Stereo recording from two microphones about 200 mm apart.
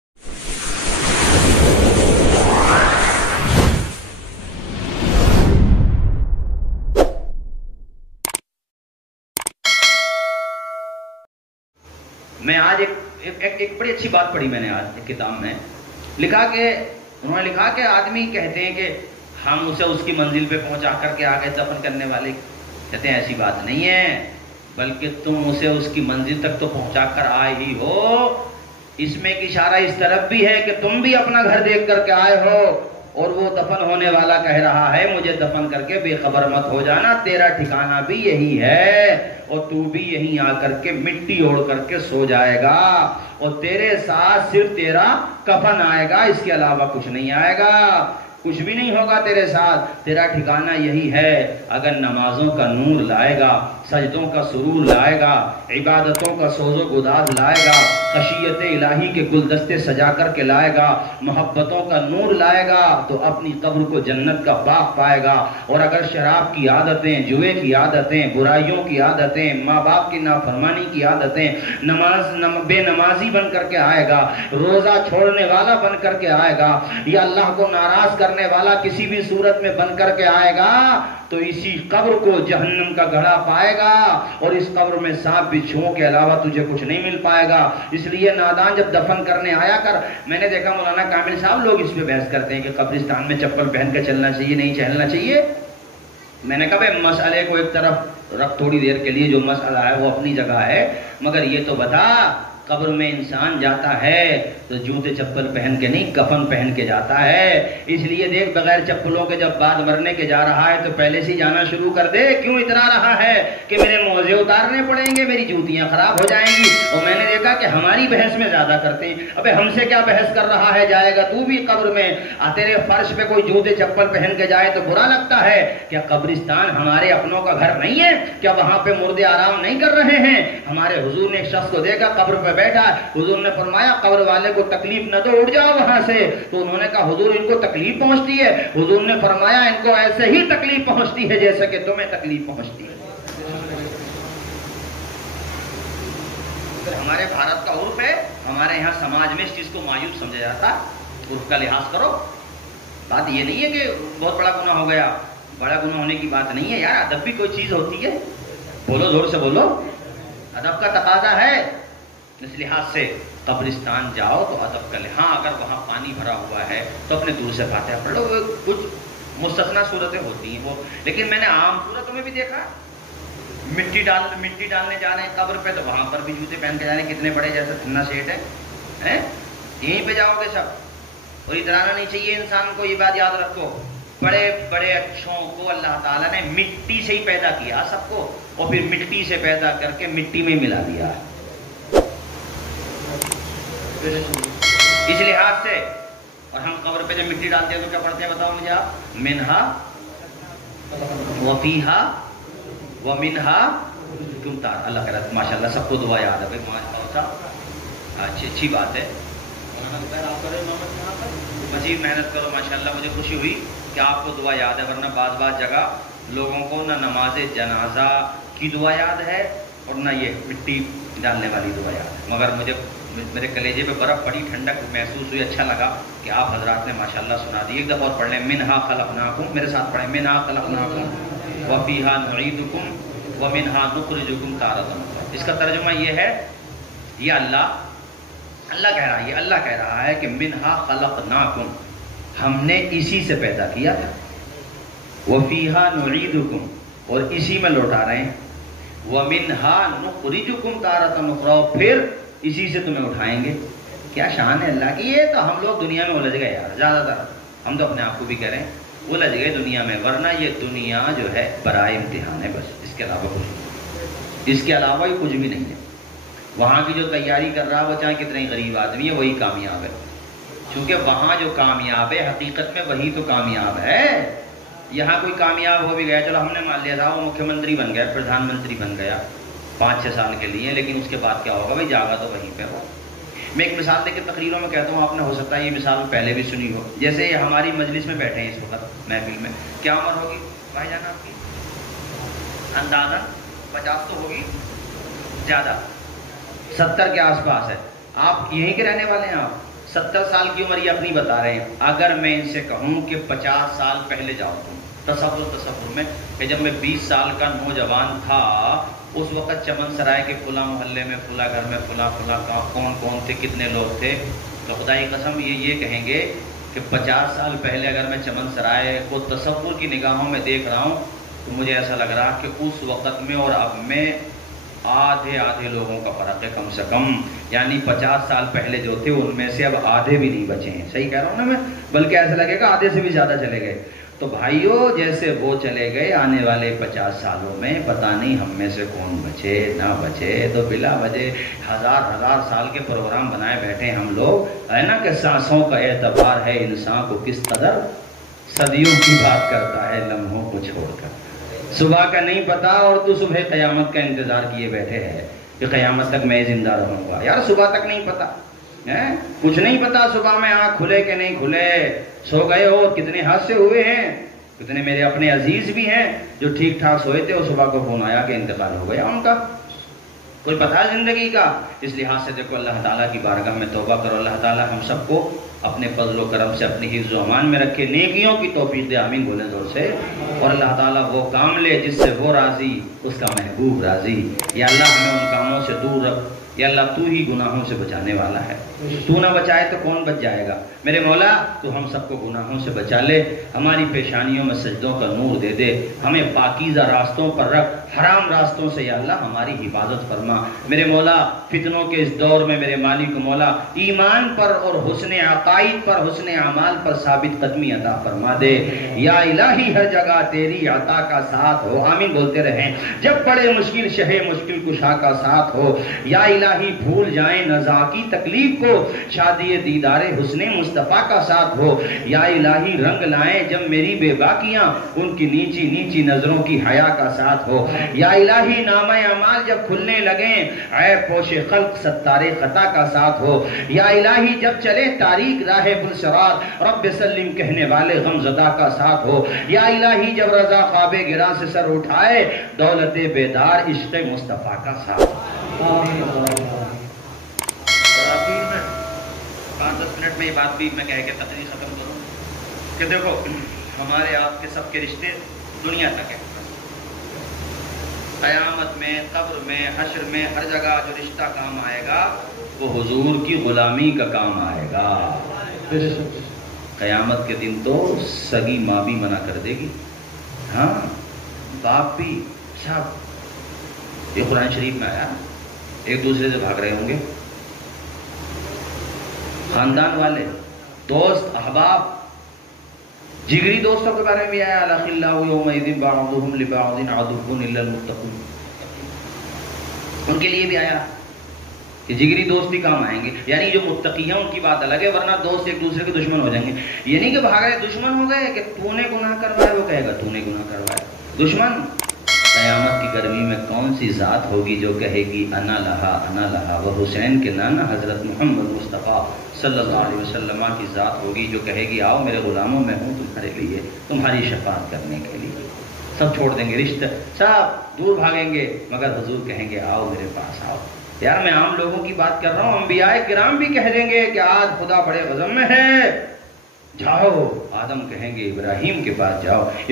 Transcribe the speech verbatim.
मैं आज एक एक, एक एक बड़ी अच्छी बात पढ़ी मैंने आज एक किताब में, लिखा के उन्होंने लिखा कि आदमी कहते हैं कि हम उसे उसकी मंजिल पे पहुंचा करके आगे दफन करने वाले, कहते हैं ऐसी बात नहीं है, बल्कि तुम उसे उसकी मंजिल तक तो पहुंचा कर आए ही हो। इसमें एक इशारा इस तरफ भी है कि तुम भी अपना घर देख करके आए हो और वो दफन होने वाला कह रहा है मुझे दफन करके बेखबर मत हो जाना, तेरा ठिकाना भी यही है और तू भी यहीं आकर के मिट्टी ओढ़ करके सो जाएगा और तेरे साथ सिर्फ तेरा कफन आएगा, इसके अलावा कुछ नहीं आएगा, कुछ भी नहीं होगा तेरे साथ, तेरा ठिकाना यही है। अगर नमाजों का नूर लाएगा, सजदों का सुरूर लाएगा, इबादतों का सोजो गुदाज लाएगा, खशियत इलाही के गुलदस्ते सजा करके लाएगा, मोहब्बतों का नूर लाएगा तो अपनी कब्र को जन्नत का बाग पाएगा। और अगर शराब की आदतें, जुए की आदतें, बुराइयों की आदतें, माँ बाप की नाफरमानी की आदतें, नमाज नम, बेनमाजी बन करके आएगा, रोजा छोड़ने वाला बन करके आएगा या अल्लाह को नाराज करने वाला किसी भी सूरत में बन करके आएगा तो इसी कब्र को जहन्नम का गढ़ा पाएगा और इस कब्र में सांप बिच्छुओं के अलावा तुझे कुछ नहीं मिल पाएगा। इसलिए नादान जब दफन करने आया कर, मैंने देखा मौलाना कामिल साहब लोग इस पे बहस करते हैं कि कब्रिस्तान में चप्पल पहन के चलना चाहिए नहीं चलना चाहिए। मैंने कहा भाई मसले को एक तरफ रख थोड़ी देर के लिए, जो मसला है वो अपनी जगह है, मगर ये तो बता कब्र में इंसान जाता है तो जूते चप्पल पहन के नहीं, कफन पहन के जाता है। इसलिए देख बगैर चप्पलों के जब बाद मरने के जा रहा है तो पहले से जाना शुरू कर दे। क्यों इतना रहा है कि मेरे मोजे उतारने पड़ेंगे, मेरी जूतियां खराब हो जाएंगी। और मैंने देखा कि हमारी बहस में ज्यादा करते हैं, अबे हमसे क्या बहस कर रहा है, जाएगा तू भी कब्र में, तेरे फर्श पे कोई जूते चप्पल पहन के जाए तो बुरा लगता है क्या? कब्रिस्तान हमारे अपनों का घर नहीं है क्या? वहां पे मुर्दे आराम नहीं कर रहे हैं? हमारे हुजूर ने एक शख्स को देखा कब्र पे बैठा, हुजूर ने फरमाया कब्र वाले को तकलीफ न दो, उठ जाओ वहां से। तो उन्होंने कहा हुजूर इनको तकलीफ पहुंचती है? हुजूर ने फरमाया इनको ऐसे ही तकलीफ पहुंचती है जैसे कि तुम्हें तकलीफ पहुंचती है। तो हमारे भारत का उर्फ है, हमारे यहाँ समाज में इस चीज को मायूस समझा जाता, उर्फ का लिहाज करो। बात ये नहीं है कि बहुत बड़ा गुनाह हो गया, बड़ा गुनाह होने की बात नहीं है यार, अदब भी कोई चीज होती है। बोलो जोर से बोलो, अदब का तकाजा है। इस लिहाज से कब्रिस्तान जाओ तो अदब कर ले। हाँ, अगर वहाँ पानी भरा हुआ है तो अपने दूर से फातिहा पढ़ लो, कुछ मुस्तस्ना सूरतें होती हैं वो, लेकिन मैंने आम सूरतों में भी देखा मिट्टी डाल मिट्टी डालने जा रहे हैं कब्र पे तो वहां पर भी जूते पहन के जा रहे हैं। कितने बड़े जैसे धन्ना सेठ है, हैं? यहीं पे जाओगे सब। और इतराना नहीं चाहिए इंसान को, ये बात याद रखो। बड़े बड़े अच्छों को अल्लाह ताला ने मिट्टी से ही पैदा किया सबको, और फिर मिट्टी से पैदा करके मिट्टी में मिला दिया। इस लिहाज से, और हम कब्र पे जब मिट्टी डालते हैं तो क्या पढ़ते हैं बताओ मुझे आप? मिन्हा व फीहा व मिन्हा तुमतार। अल्लाह करे माशाल्लाह सबको दुआ याद है भाई, माशा अच्छी अच्छी बात है। मजीद मेहनत करो माशाल्लाह। मुझे खुशी हुई कि आपको दुआ याद है, वरना बाज बाज जगह लोगों को ना नमाज जनाजा की दुआ याद है और ना ये मिट्टी डालने वाली दुआ याद है। मगर मुझे मेरे कलेजे पे बर्फ पड़ी, ठंडक महसूस हुई, अच्छा लगा कि आप हजरात ने माशाल्लाह सुना दी। एक दफ़ा और पढ़ लें, मिन्हा खलक़नाकुम, मेरे साथ पढ़ें, मिन्हा खलक़नाकुम व फ़ीहा नुईदुकुम व मिन्हा नुख़रिजुकुम तारतन उख़रा। इसका तर्जुमा ये है, ये अल्लाह अल्लाह कह रहा है, ये अल्लाह कह रहा है कि मिन्हा खलक़नाकुम, हमने इसी से पैदा किया था, व फ़ीहा नुईदुकुम, और इसी में लौटा रहे हैं, व मिन्हा नुख़रिजुकुम तारतन उख़रा, फिर इसी से तुम्हें उठाएंगे। क्या शान है अल्लाह की। ये तो हम लोग दुनिया में उलझ गए यार, ज़्यादातर हम तो अपने आप को भी कह रहे हैं उलझ गए दुनिया में, वरना ये दुनिया जो है बराए इम्तिहान है बस, इसके अलावा कुछ नहीं, इसके अलावा ही कुछ भी नहीं है। वहाँ की जो तैयारी कर रहा है वो चाहे कितना ही गरीब आदमी है वही कामयाब है, क्योंकि वहाँ जो कामयाब है हकीकत में वही तो कामयाब है। यहाँ कोई कामयाब हो भी गया, चलो हमने मान लिया था वो मुख्यमंत्री बन गया, प्रधानमंत्री बन गया पाँच छः साल के लिए, लेकिन उसके बाद क्या होगा भाई, जागा तो वहीं पे हो। मैं एक मिसाल देकर तकरीरों में कहता हूँ, आपने हो सकता है ये मिसाल पहले भी सुनी हो। जैसे हमारी मजलिस में बैठे हैं इस वक्त महफिल में, क्या उम्र होगी भाईजान आपकी? अंदाज़ा पचास तो होगी, ज़्यादा सत्तर के आसपास है। आप यहीं के रहने वाले हैं, आप सत्तर साल की उम्र ये अपनी बता रहे हैं। अगर मैं इनसे कहूँ कि पचास साल पहले जाओ तुम तसव्वुर तसव्वुर में कि जब मैं बीस साल का नौजवान था उस वक़्त चमन सराय के फुला मोहल्ले में फुला घर में फुला फुला का कौन कौन थे, कितने लोग थे, तो खुदाई कसम ये ये कहेंगे कि पचास साल पहले अगर मैं चमन सराय को तसव्वुर की निगाहों में देख रहा हूँ तो मुझे ऐसा लग रहा कि उस वक़्त में और अब में आधे आधे लोगों का फ़र्क है कम से कम। यानी पचास साल पहले जो थे उनमें से अब आधे भी नहीं बचे हैं। सही कह रहा हूँ ना मैं, बल्कि ऐसा लगेगा आधे से भी ज़्यादा चले गए। तो भाइयों जैसे वो चले गए, आने वाले पचास सालों में पता नहीं हम में से कौन बचे ना बचे। तो बिला वजह हज़ार हज़ार साल के प्रोग्राम बनाए बैठे हम लोग, है ना कि सांसों का एतबार है इंसान को किस कदर, सदियों की बात करता है लम्हों को छोड़कर। सुबह का नहीं पता और तू सुबह क़यामत का इंतज़ार किए बैठे है कि क़यामत तक मैं ज़िंदा रहूँगा। यार सुबह तक नहीं पता है, कुछ नहीं पता सुबह में आँख खुले कि नहीं खुले, सो गए हो, कितने हादसे हुए हैं। कितने मेरे अपने अजीज भी हैं जो ठीक ठाक सोए थे और सुबह को फोन आया कि इंतकाल हो गया उनका, कोई पता है ज़िंदगी का। इस लिहाज से देखो अल्लाह ताला की बारगाह में तौबा करो, अल्लाह ताला हम सबको अपने फजल करम से अपनी हिफ्ज़ व अमान में रखे, नेकियों की तौफीक दे, आमीन बोले जोर से। और अल्लाह ताला वो काम ले जिससे वो राज़ी, उसका महबूब राज़ी। या अल्लाह हमें उन कामों से दूर रख। या अल्लाह तू ही गुनाहों से बचाने वाला है, तू ना बचाए तो कौन बच जाएगा। मेरे मौला तू हम सबको गुनाहों से बचा ले, हमारी पेशानियों में सजदों का नूर दे दे, हमें पाकीज़ा रास्तों पर रख, हराम रास्तों से या अल्लाह हमारी हिफाजत फरमा। मेरे मौला फितनों के इस दौर में मेरे मालिक मौला ईमान पर और हुस्न अक़ाइद पर, हुस्न अमाल पर साबित कदमी अता फरमा दे। या इलाही हर जगह तेरी अता का साथ हो, आमीन बोलते रहें। जब बड़े मुश्किल शहे मुश्किल कुशा का साथ हो, या इलाही भूल जाए नज़ा की तकलीफ को, शादी दीदारे हुस्ने मुस्तफ़ा का साथ हो। या इलाही रंग लाए जब मेरी बेबाकियां, उनकी नीची नीची नजरों की हया का साथ हो। या इलाही नामा अमाल जब खुलने लगे, ऐ पोशे खल्क सत्तारे खता का साथ हो। या इलाही जब चले तारीक राहे बुलसरात, रब्बे सल्लिम कहने वाले गमज़दा का साथ हो। या इलाही जब रज़ा ख्वाबे गिरा से सर उठाए, दौलते बेदार इश्क़े मुस्तफ़ा का साथ। पाँच दस मिनट में ये बात भी मैं कह के तकरीर ख़त्म करूँ कि देखो हमारे आपके सबके रिश्ते दुनिया तक है। क़यामत में, कब्र में, हश्र में, हर जगह जो रिश्ता काम आएगा वो हुजूर की गुलामी का काम आएगा। क़यामत के दिन तो सगी माँ भी मना कर देगी, हाँ बाप भी, सब। ये कुरान शरीफ में आया, एक दूसरे से भाग रहे होंगे खानदान वाले, दोस्त, अहबाब, जिगरी दोस्तों के बारे में आया, अलखिल्लाहु यौमइज़िन बअज़ुहुम लिबअज़िन अदुव्वुन इल्लल मुत्तक़ून। उनके लिए भी आया कि जिगरी दोस्ती काम आएंगे, यानी जो मुत्तकी हैं उनकी बात अलग है, वरना दोस्त एक दूसरे के दुश्मन हो जाएंगे। ये नहीं कि भाग रहे दुश्मन हो गए कि तूने गुनाह करवाया, वो कहेगा तूने गुनाह करवाया, दुश्मन। क़यामत की गर्मी में कौन सी ज़ात होगी जो कहेगी अना लहा अना लहा। वह हुसैन के नाना हज़रत मोहम्मद मुस्तफ़ा सल्लल्लाहु अलैहि वसल्लम की ज़ात होगी जो कहेगी आओ मेरे ग़ुलामों में हूँ तुम्हारे लिए, तुम्हारी शफ़ाअत करने के लिए। सब छोड़ देंगे, रिश्ते सब दूर भागेंगे, मगर हुजूर कहेंगे आओ मेरे पास आओ। यार मैं आम लोगों की बात कर रहा हूँ, अंबियाए किराम भी कह देंगे कि आज खुदा बड़े ग़ज़ब में है, जाओ। आदम कहेंगे इब्राहीम के पास जाओ।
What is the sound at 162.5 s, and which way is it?
Speech, 50° right (ahead or behind).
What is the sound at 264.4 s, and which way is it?
Speech, 50° right (ahead or behind).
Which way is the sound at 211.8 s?
50° right (ahead or behind).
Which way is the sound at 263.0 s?
50° right (ahead or behind).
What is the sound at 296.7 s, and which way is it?
A man's voice, 50° right (ahead or behind).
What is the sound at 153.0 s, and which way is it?
A man's voice, 50° right (ahead or behind).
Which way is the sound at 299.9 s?
50° right (ahead or behind).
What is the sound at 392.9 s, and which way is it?
A man's voice, 50° right (ahead or behind).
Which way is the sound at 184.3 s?
50° right (ahead or behind).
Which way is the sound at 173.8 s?
50° right (ahead or behind).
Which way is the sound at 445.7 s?
55° right (ahead or behind).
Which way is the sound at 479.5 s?
50° right (ahead or behind).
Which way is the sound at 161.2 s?
50° right (ahead or behind).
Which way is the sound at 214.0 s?
50° right (ahead or behind).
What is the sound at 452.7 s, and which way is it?
A man's voice, 50° right (ahead or behind).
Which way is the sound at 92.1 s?
50° right (ahead or behind).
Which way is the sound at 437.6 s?
50° right (ahead or behind).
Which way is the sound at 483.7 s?
50° right (ahead or behind).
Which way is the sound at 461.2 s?
50° right (ahead or behind).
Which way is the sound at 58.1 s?
50° right (ahead or behind).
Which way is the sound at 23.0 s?
50° right (ahead or behind).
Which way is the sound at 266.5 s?
50° right (ahead or behind).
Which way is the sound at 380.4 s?
50° right (ahead or behind).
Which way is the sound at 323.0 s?
50° right (ahead or behind).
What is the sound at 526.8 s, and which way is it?
A man's voice, 50° right (ahead or behind).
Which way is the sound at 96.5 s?
50° right (ahead or behind).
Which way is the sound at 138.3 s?
50° right (ahead or behind).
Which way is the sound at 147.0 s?
50° right (ahead or behind).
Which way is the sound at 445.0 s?
Centre (ahead or behind).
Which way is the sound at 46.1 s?
50° right (ahead or behind).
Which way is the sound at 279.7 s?
50° right (ahead or behind).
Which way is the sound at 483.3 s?
50° right (ahead or behind).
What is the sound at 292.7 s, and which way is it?
A man's voice, 50° right (ahead or behind).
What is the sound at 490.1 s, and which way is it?
A man's voice, 50° right (ahead or behind).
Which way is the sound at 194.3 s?
Centre (ahead or behind).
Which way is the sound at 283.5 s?
50° right (ahead or behind).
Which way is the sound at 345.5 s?
50° right (ahead or behind).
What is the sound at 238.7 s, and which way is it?
A man's voice, 50° right (ahead or behind).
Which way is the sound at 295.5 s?
50° right (ahead or behind).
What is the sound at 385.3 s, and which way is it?
A man's voice, 50° right (ahead or behind).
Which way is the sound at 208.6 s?
50° right (ahead or behind).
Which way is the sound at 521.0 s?
50° right (ahead or behind).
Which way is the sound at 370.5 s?
50° right (ahead or behind).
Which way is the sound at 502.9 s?
50° right (ahead or behind).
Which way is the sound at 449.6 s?
50° right (ahead or behind).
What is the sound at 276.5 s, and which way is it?
A man's voice, 50° right (ahead or behind).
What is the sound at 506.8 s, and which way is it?
A man's voice, 50° right (ahead or behind).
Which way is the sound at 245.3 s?
50° right (ahead or behind).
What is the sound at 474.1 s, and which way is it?
Speech, 50° right (ahead or behind).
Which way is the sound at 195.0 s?
50° right (ahead or behind).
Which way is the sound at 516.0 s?
50° right (ahead or behind).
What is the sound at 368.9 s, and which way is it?
A man's voice, 50° right (ahead or behind).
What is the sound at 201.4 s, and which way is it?
A man's voice, 50° right (ahead or behind).